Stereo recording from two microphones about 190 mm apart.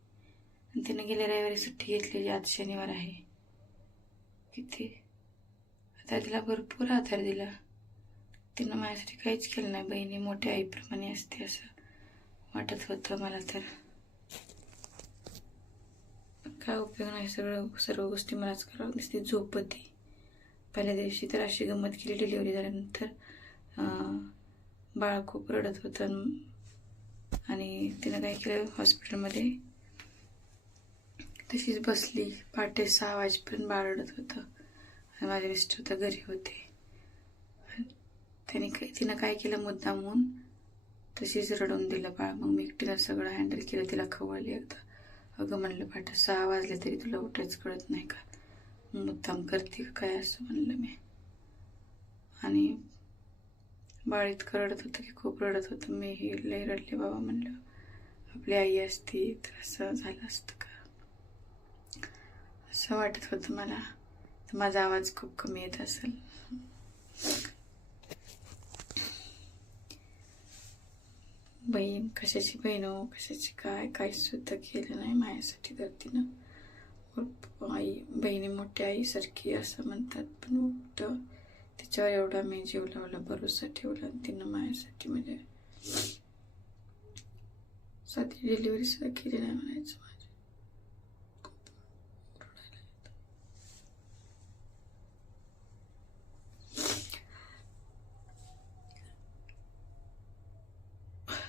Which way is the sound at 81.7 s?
15° left (ahead or behind).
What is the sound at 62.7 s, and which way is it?
Speech, 15° left (ahead or behind).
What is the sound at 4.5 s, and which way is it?
Speech, 10° left (ahead or behind).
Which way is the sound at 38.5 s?
10° left (ahead or behind).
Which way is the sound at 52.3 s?
10° left (ahead or behind).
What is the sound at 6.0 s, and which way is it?
Speech, 10° left (ahead or behind).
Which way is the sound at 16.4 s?
10° left (ahead or behind).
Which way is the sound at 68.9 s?
15° left (ahead or behind).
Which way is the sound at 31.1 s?
15° left (ahead or behind).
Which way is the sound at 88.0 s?
15° left (ahead or behind).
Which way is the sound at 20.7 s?
10° left (ahead or behind).